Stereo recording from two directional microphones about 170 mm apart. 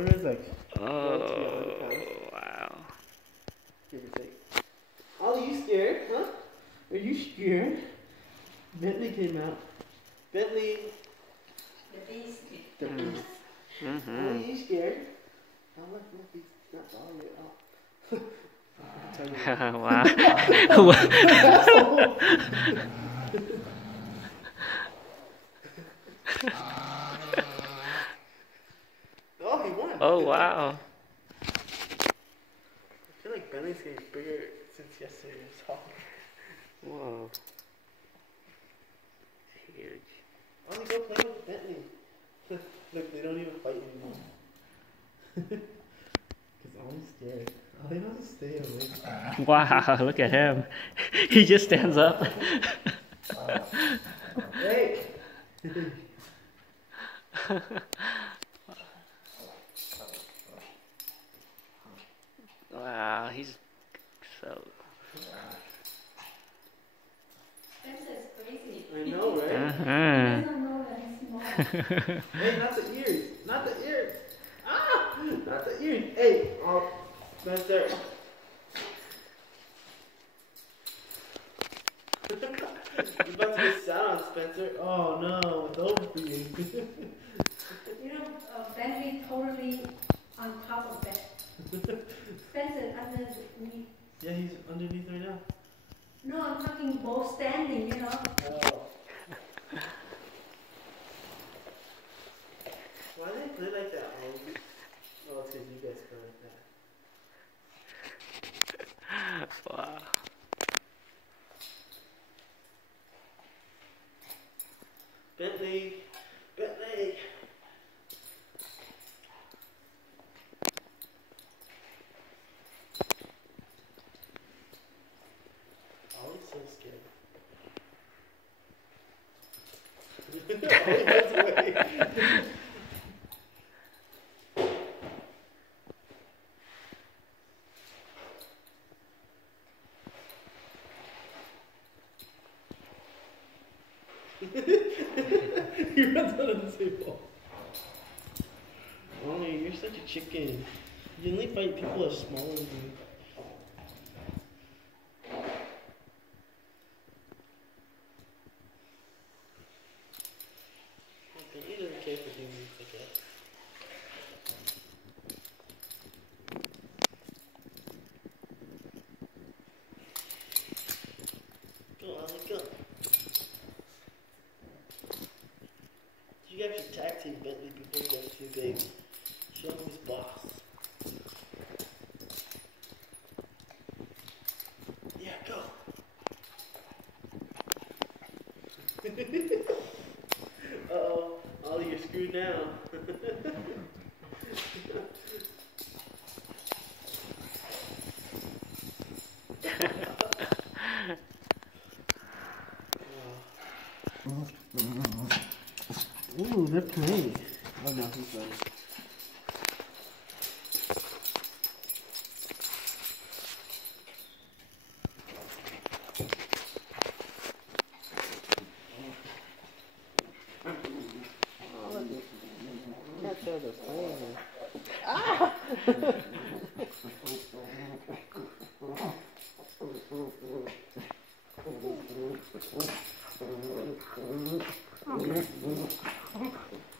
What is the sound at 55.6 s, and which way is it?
Speech, 65° right (ahead or behind).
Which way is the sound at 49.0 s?
10° right (ahead or behind).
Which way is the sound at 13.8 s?
5° left (ahead or behind).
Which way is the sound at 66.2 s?
20° right (ahead or behind).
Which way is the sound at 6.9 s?
80° right.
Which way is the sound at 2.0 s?
5° right (ahead or behind).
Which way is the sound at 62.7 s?
10° left (ahead or behind).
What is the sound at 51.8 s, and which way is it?
A man's voice, 10° right (ahead or behind).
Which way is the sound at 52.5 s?
5° left (ahead or behind).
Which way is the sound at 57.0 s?
10° left (ahead or behind).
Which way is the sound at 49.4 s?
10° left (ahead or behind).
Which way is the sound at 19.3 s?
5° left (ahead or behind).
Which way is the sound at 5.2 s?
65° right (ahead or behind).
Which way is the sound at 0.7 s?
Centre (ahead or behind).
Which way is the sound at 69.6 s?
Centre (ahead or behind).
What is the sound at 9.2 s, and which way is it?
Speech, 85° right.